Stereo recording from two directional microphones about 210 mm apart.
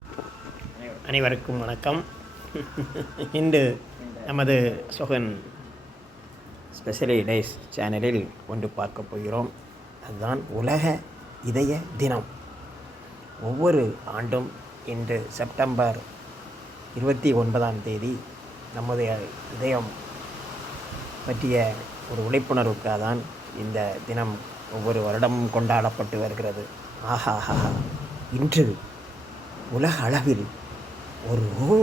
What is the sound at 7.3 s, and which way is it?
Speech, 5° right (ahead or behind).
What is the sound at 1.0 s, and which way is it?
Speech, centre (ahead or behind).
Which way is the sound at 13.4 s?
15° right (ahead or behind).